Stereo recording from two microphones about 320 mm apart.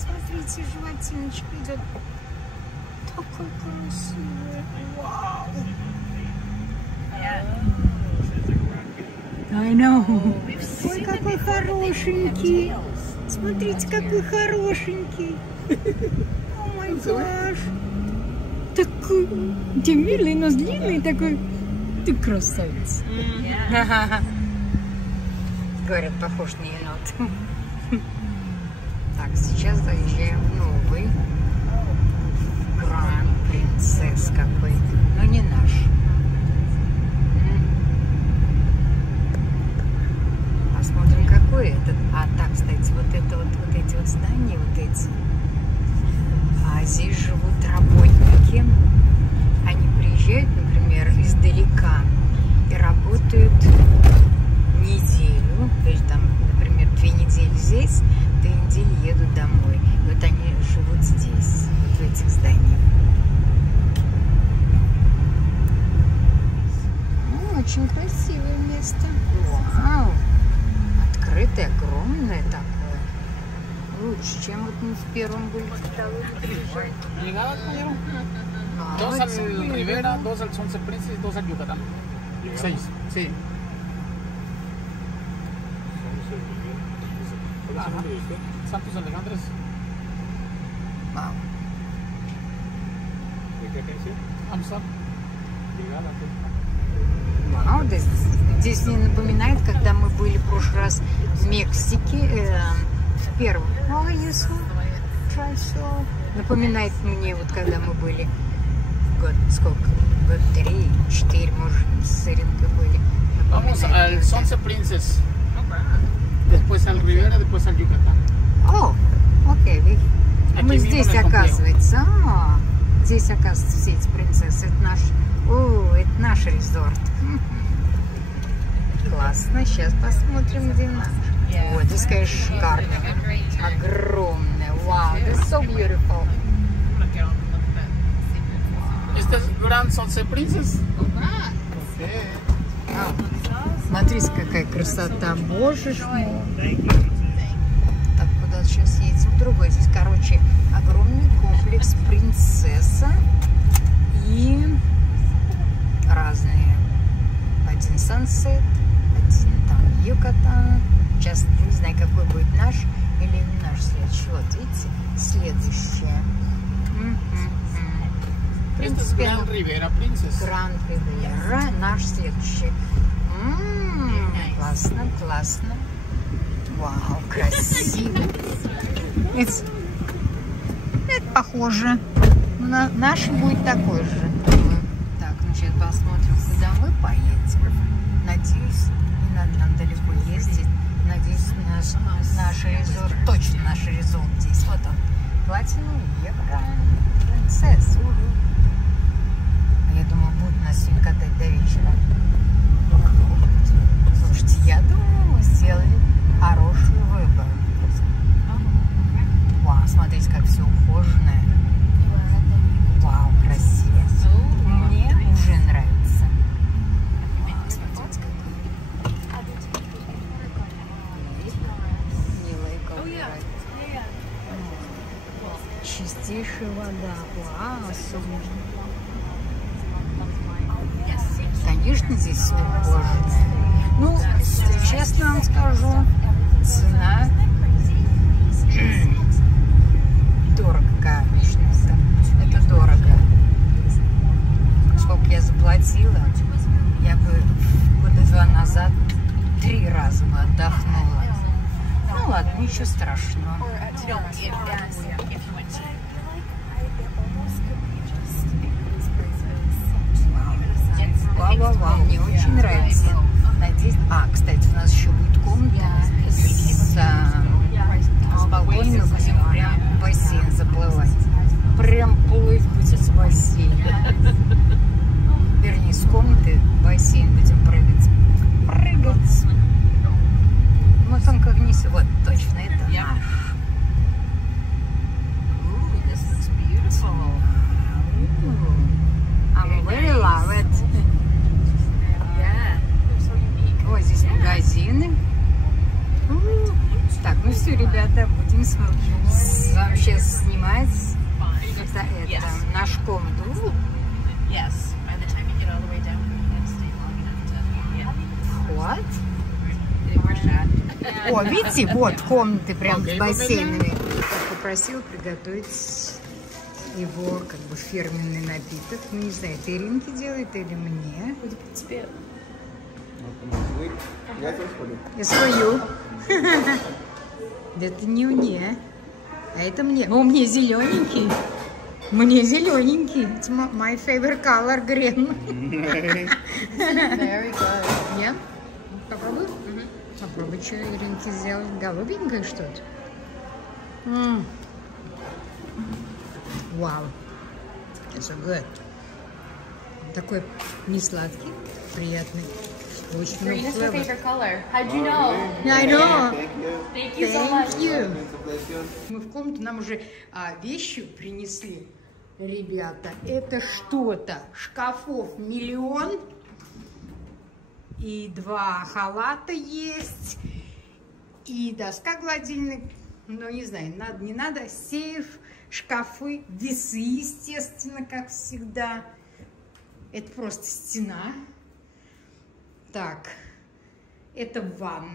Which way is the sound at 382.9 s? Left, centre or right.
Centre.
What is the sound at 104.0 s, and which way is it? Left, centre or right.
Speech, centre.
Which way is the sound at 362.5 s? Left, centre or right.
Centre.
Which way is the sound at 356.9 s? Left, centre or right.
Centre.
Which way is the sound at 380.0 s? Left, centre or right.
Centre.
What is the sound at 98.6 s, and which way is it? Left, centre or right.
Speech, centre.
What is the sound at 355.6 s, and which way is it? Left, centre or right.
Speech, centre.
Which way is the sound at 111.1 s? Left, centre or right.
Centre.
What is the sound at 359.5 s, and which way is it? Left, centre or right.
A woman's voice, centre.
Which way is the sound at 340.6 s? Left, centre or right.
Centre.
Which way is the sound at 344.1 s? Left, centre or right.
Centre.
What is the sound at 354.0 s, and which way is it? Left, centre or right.
Speech, left.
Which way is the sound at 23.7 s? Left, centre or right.
Centre.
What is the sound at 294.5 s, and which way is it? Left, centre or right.
Vehicle, centre.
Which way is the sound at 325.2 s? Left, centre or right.
Centre.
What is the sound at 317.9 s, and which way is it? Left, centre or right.
A woman's voice, centre.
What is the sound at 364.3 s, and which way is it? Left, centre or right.
A woman's voice, centre.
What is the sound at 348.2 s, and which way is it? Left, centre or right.
Speech, centre.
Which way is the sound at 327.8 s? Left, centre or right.
Centre.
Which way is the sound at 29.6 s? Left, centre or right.
Centre.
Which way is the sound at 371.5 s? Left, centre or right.
Centre.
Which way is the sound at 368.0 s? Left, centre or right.
Centre.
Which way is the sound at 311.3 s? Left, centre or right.
Centre.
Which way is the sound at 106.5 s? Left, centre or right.
Centre.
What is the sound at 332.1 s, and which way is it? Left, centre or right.
A woman's voice, centre.